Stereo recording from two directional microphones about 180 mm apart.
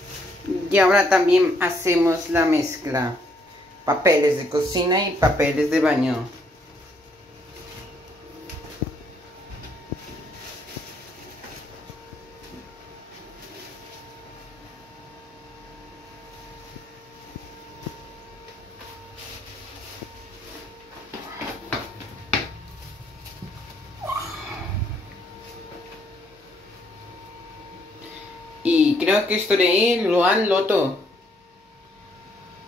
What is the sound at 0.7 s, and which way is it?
A woman's voice, 10° right (ahead or behind).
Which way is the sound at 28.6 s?
5° right (ahead or behind).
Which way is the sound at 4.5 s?
25° right (ahead or behind).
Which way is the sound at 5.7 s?
5° right (ahead or behind).